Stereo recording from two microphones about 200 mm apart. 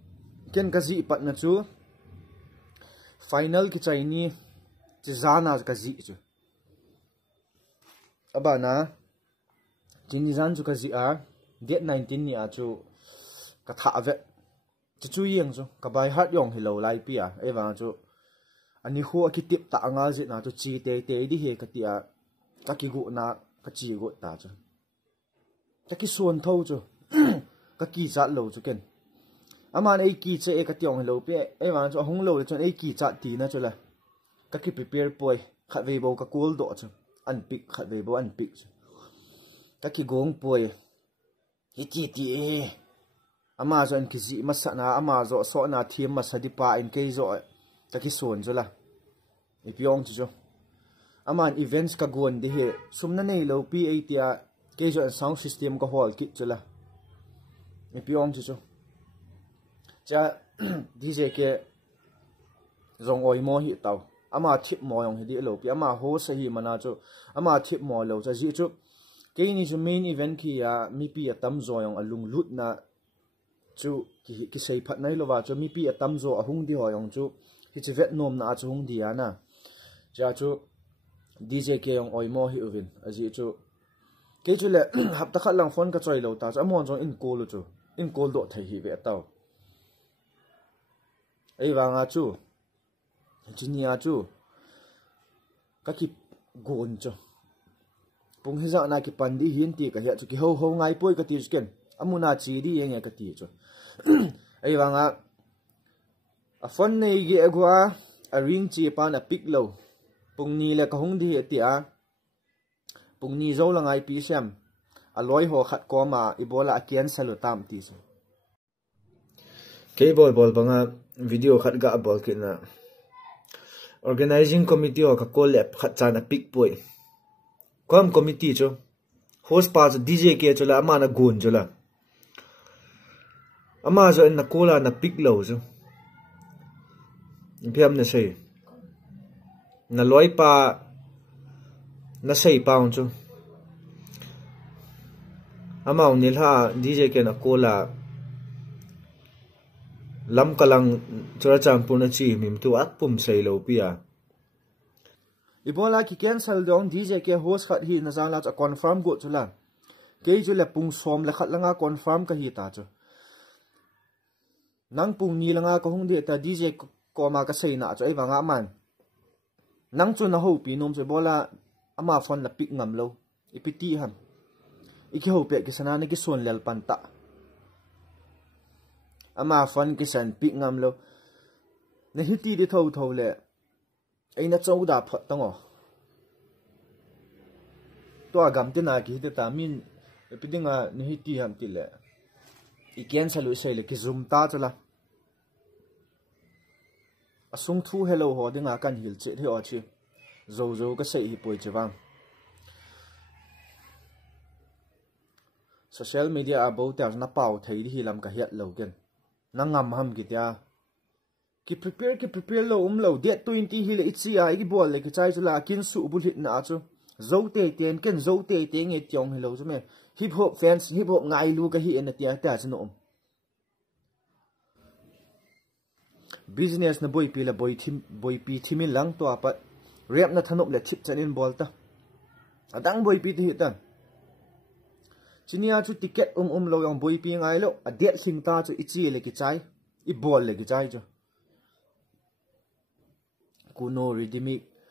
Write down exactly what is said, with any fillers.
ken kazi pat na chu final ki chai ni chi zana kazi chu abana kini zan chu kazi a date nineteen ni a chu ka tha ve chu chu yeng chu ka bai hat yong hilo lai pi a ewa chu ani khu ki tip ta anga ji na chu chi te te di he ka ti a ka ki gu na ka chi gu ta chu ka ki suan tho chu ka ki chat lo chu ken aman ei ki che e ka tiong hilo pe ewa chu hong lo chu ei ki chat ti na chu la ka ki prepare poi khat ve bo ka kul do chu an pik khat ve bo an pik ka ki gong poi hi ti ti ama zo an ki zi ma sa na ama zo so na thiam ma sa di pa in ke zo ta ki son zo la i pyong chu aman events ka gon di he sumna nei lo pi eighty ke zo sound system ka hall ki chu la i pyong chu cha D J ke zong oi mo hi taw ama thip mo yong hi di lo pi ama ho sa hi mana chu ama thip mo lo cha ji chu ke ni chu main event ki ya mi pi atam zo yong alung lut na chu ki ki sei phat nai lo wa chu mi pi atam zo ahung di ho yong chu hi chi vet nom na chu hung dia na cha chu D J ke yong oi mo hi uvin aji chu ke chu le hap ta khat lang phone ka choi lo ta chu amon jong in call chu in call do thai hi ve taw ei wa nga chu engineer chu ka ki gon chu pung hi za na ki pandi hin ti ka ya chu ki ho ho ngai poi ka ti ken amuna chi di ye ka ti chu ei wa nga a phone nei ge agwa a ring chi pa na pick lo pung ni le ka hung di ti a pung ni zo la ngai pi sem a loi ho khat ko ma ibola akian salutam ti chu ke bol bol banga video khat ga bol ki na organizing committee o ka collab khat chana pick poi kom committee chu host pa D J ke chula ama na gun chula ama zo na kola na pick lo chu impiam na sei na loi pa na sei paung chu ama unil ha D J ke na kola lam kalang chura champur na chi mim tu at pum sei lo pia ibola ki cancel dong D J ke host khat hi na zala cha confirm go chula ke ju le pung som le khat langa confirm ka hi ta chu nang pung ni langa ko hung de ta D J ko ma ka sei na chu ai wanga man nang chu na ho pi nom che bola ama phone la pick ngam lo ipiti ham iki ho pe ki sana ne ki son lel pan ta ama phone ki san pick ngam lo ne hi ti di tho tho le ai na chou da phat tango to agam te na ki te ta min epidinga ne hi ti ham ti le i cancel lu sei le ki zoom ta chala asung thu hello ho dinga kan hil che the o chi zo zo ka sei hi poi chewang social media about ta na pau thei hi lam ka hiat lo gen nangam ham ki tia ki prepare ki prepare lo um lo date twenty hi le itsi a ki bol le ki chai chula kin su bul hit na chu zo te ten ken zo te te nge tyong hi lo chu me hip hop fans hip hop ngai lu ka hi en tia ta chu no business na boy pi la boy thim boy pi thimi lang to apa rap na thanop le thip chanin bol ta adang boy pi ti ta chinia chu ticket um um lo yang boy pi ngai lo a date sing ta chu ichi le ki chai i bol le ki chai chu kuno ridimic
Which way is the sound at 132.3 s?
15° right (ahead or behind).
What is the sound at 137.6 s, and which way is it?
A man's voice, 15° right (ahead or behind).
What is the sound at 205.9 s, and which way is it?
Speech, 20° right (ahead or behind).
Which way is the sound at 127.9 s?
15° right (ahead or behind).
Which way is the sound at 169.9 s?
20° right (ahead or behind).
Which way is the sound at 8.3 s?
20° right (ahead or behind).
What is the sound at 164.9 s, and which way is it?
Speech, 20° right (ahead or behind).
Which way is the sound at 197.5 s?
20° right (ahead or behind).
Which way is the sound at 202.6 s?
20° right (ahead or behind).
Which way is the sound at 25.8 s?
20° right (ahead or behind).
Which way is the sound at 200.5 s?
20° right (ahead or behind).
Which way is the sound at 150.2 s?
15° right (ahead or behind).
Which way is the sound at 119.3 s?
15° right (ahead or behind).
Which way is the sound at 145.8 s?
15° right (ahead or behind).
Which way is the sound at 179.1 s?
20° right (ahead or behind).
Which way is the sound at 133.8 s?
15° right (ahead or behind).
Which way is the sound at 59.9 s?
20° right (ahead or behind).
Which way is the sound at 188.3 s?
20° right (ahead or behind).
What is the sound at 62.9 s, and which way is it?
Speech, 20° right (ahead or behind).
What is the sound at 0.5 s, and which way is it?
Speech, 20° right (ahead or behind).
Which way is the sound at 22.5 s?
20° right (ahead or behind).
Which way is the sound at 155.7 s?
20° right (ahead or behind).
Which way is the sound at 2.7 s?
20° right (ahead or behind).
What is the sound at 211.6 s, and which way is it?
Speech, 20° right (ahead or behind).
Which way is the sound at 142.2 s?
15° right (ahead or behind).